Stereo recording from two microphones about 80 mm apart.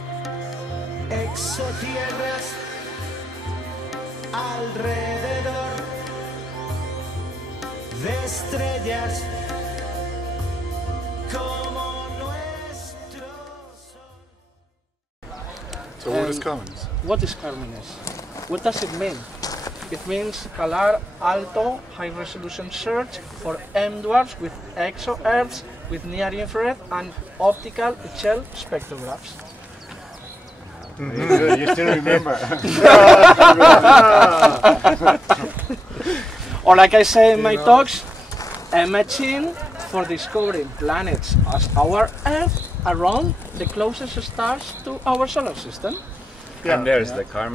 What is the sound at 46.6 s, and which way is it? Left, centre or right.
Speech, centre.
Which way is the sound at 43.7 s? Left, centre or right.
Centre.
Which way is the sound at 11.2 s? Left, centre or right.
Centre.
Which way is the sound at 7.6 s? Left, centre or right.
Centre.